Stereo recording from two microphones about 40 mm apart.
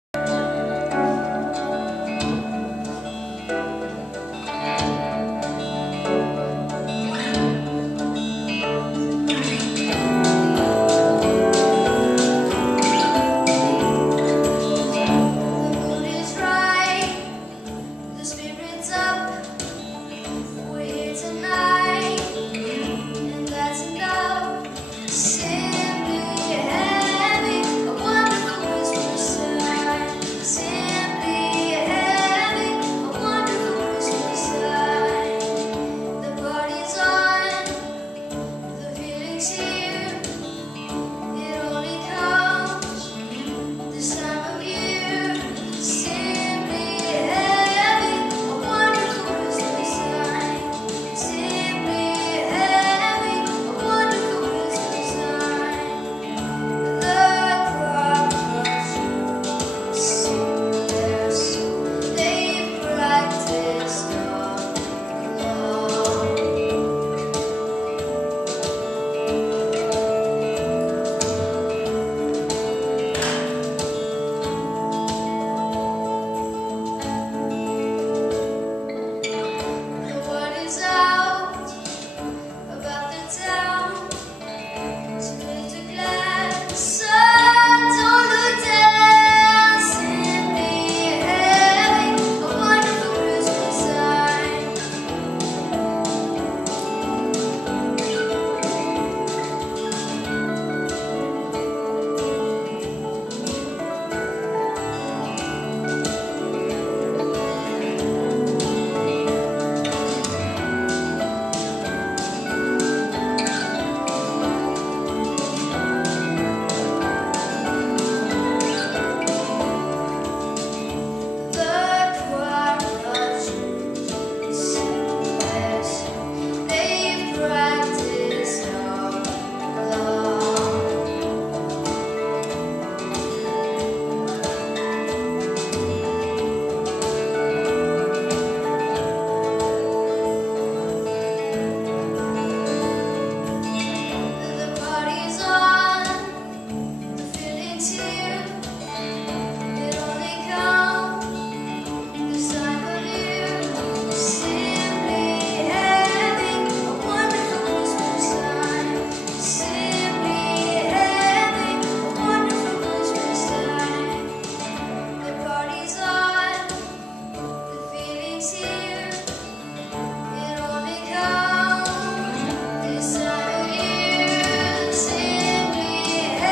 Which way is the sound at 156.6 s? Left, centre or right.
Centre.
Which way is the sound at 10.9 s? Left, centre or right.
Centre.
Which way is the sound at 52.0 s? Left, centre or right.
Centre.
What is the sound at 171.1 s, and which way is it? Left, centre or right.
Music, centre.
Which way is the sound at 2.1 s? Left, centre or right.
Centre.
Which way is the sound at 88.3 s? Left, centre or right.
Centre.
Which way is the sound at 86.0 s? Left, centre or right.
Centre.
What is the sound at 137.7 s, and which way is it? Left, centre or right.
Music, centre.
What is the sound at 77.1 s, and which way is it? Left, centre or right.
Music, centre.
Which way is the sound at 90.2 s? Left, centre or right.
Centre.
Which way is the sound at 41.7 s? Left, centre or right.
Centre.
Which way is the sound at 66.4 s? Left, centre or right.
Centre.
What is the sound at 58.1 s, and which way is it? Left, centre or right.
Music, centre.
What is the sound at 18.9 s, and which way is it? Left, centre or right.
Music, centre.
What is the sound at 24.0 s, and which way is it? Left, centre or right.
Music, centre.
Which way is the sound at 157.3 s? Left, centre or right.
Centre.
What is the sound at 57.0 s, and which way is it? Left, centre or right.
Music, centre.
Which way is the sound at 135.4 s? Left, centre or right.
Centre.